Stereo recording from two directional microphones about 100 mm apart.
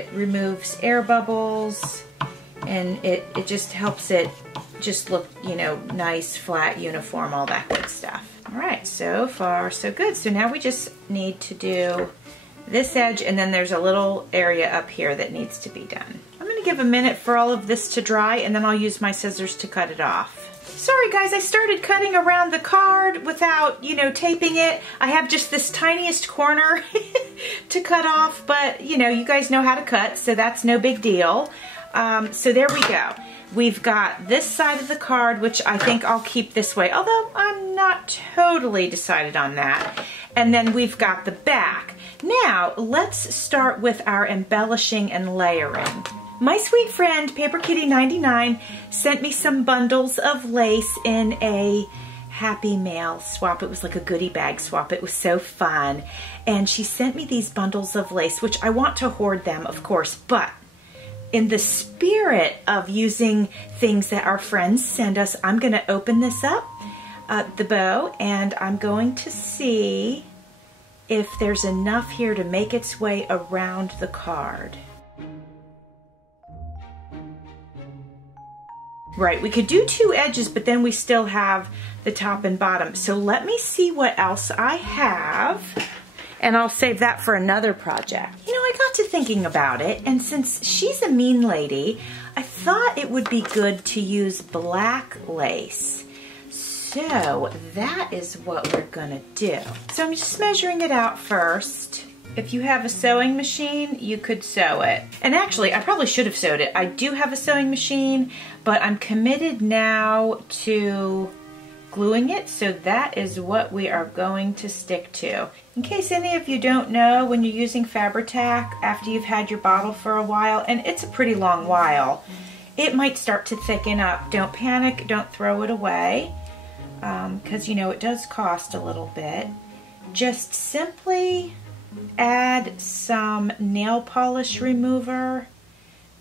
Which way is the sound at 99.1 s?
20° right (ahead or behind).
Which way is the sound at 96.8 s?
20° right (ahead or behind).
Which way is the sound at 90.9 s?
15° right (ahead or behind).